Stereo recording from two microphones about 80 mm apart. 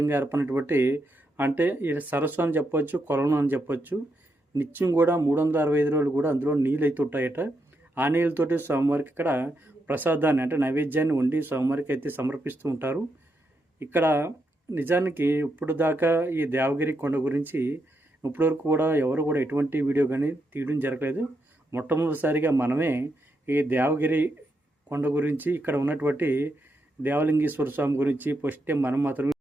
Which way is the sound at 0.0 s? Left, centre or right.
Right.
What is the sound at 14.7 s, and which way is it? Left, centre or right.
Speech, right.